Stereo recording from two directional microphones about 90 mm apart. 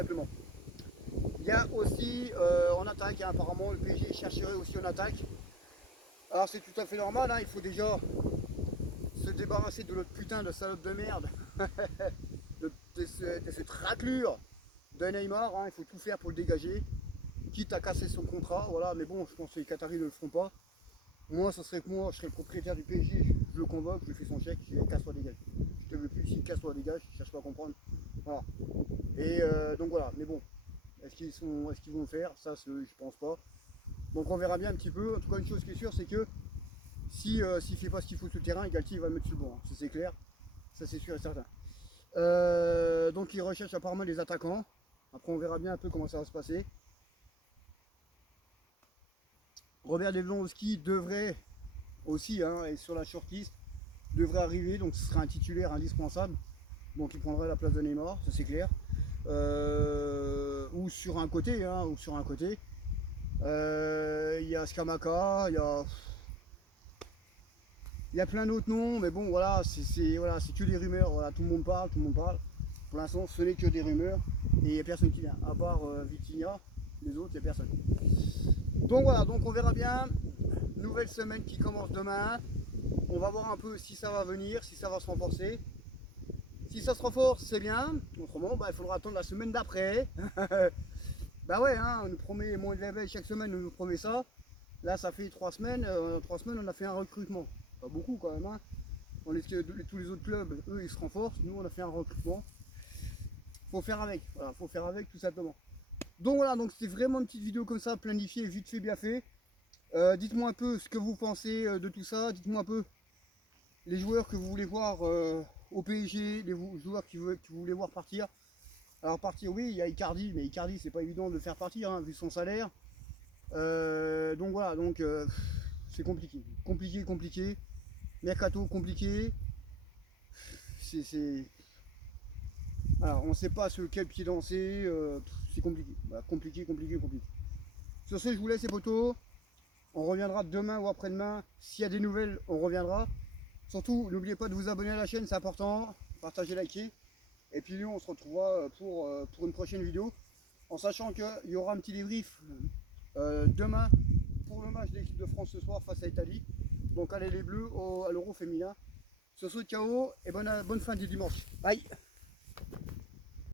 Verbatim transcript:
simplement. Il y a aussi euh, en attaque, hein, apparemment le P S G chercherait aussi en attaque. Alors c'est tout à fait normal, hein, il faut déjà se débarrasser de l'autre putain de salope de merde, de, de, ce, de cette raclure de Neymar, hein, il faut tout faire pour le dégager, quitte à casser son contrat, voilà, mais bon, je pense que les Qataris ne le feront pas. Moi, ça serait que moi, je serais le propriétaire du P S G, je le convoque, je lui fais son chèque, je dis casse-toi, dégage. Je te veux plus, si casse-toi, dégage, je cherche pas à comprendre. Voilà. Et euh, donc voilà, mais bon, est-ce qu'ils sont, est-ce qu'ils vont le faire? Ça, je pense pas. Donc on verra bien un petit peu. En tout cas, une chose qui est sûre, c'est que si euh, s'il fait pas ce qu'il faut sur le terrain, Galtier va le mettre sur le banc. Ça c'est clair, ça c'est sûr et certain. Euh, donc il recherche apparemment les attaquants. Après on verra bien un peu comment ça va se passer. Robert Lewandowski devrait aussi, hein, et sur la shortlist, devrait arriver, donc ce sera un titulaire indispensable. Donc il prendrait la place de Neymar, ça c'est clair. Euh, ou sur un côté, hein, ou sur un côté. Euh, il y a Scamacca, il y a, il y a plein d'autres noms, mais bon voilà, c'est voilà, c'est que des rumeurs. Voilà, tout le monde parle, tout le monde parle. Pour l'instant, ce n'est que des rumeurs et il n'y a personne qui vient, à part euh, Vitinha, les autres, il n'y a personne. Donc voilà, donc on verra bien. Nouvelle semaine qui commence demain. On va voir un peu si ça va venir, si ça va se renforcer. Si ça se renforce, c'est bien. Autrement, bah, il faudra attendre la semaine d'après. Bah ouais, hein, on nous promet, mon level chaque semaine, on nous promet ça. Là, ça fait trois semaines. Euh, trois semaines, on a fait un recrutement. Pas beaucoup quand même. Hein. On est, tous les autres clubs, eux, ils se renforcent. Nous, on a fait un recrutement. Faut faire avec. Voilà, faut faire avec tout simplement. Donc voilà, donc c'était vraiment une petite vidéo comme ça, planifiée, vite fait, bien fait. Euh, dites-moi un peu ce que vous pensez de tout ça. Dites-moi un peu les joueurs que vous voulez voir euh, au P S G, les joueurs que vous, que vous voulez voir partir. Alors partir, oui, il y a Icardi, mais Icardi, c'est pas évident de le faire partir, hein, vu son salaire. Euh, donc voilà, donc euh, c'est compliqué. Compliqué, compliqué. Mercato, compliqué. C'est... Alors, on ne sait pas sur quel pied danser, euh, c'est compliqué. Voilà, compliqué, compliqué, compliqué. Sur ce, je vous laisse les potos. On reviendra demain ou après-demain. S'il y a des nouvelles, on reviendra. Surtout, n'oubliez pas de vous abonner à la chaîne, c'est important. Partagez, likez. Et puis nous, on se retrouvera pour, pour une prochaine vidéo. En sachant qu'il y aura un petit débrief euh, demain pour le match de l'équipe de France ce soir face à l'Italie. Donc allez les Bleus au, à l'Euro féminin. Sur ce, ciao et bonne, bonne fin du dimanche. Bye.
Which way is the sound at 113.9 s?
55° left (ahead or behind).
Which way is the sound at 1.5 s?
40° left (ahead or behind).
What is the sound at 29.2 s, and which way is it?
Speech, 50° left (ahead or behind).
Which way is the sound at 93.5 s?
50° left (ahead or behind).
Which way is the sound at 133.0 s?
45° left (ahead or behind).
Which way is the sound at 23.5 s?
50° left (ahead or behind).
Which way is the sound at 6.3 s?
45° left (ahead or behind).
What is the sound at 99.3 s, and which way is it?
Speech, 50° left (ahead or behind).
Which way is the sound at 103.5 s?
50° left (ahead or behind).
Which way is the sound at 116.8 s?
50° left (ahead or behind).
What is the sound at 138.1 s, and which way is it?
Speech, 50° left (ahead or behind).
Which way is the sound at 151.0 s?
45° left (ahead or behind).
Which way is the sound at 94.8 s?
50° left (ahead or behind).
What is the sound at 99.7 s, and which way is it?
Speech, 40° left (ahead or behind).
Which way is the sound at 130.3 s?
55° left (ahead or behind).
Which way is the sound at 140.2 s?
50° left (ahead or behind).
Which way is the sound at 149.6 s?
45° left (ahead or behind).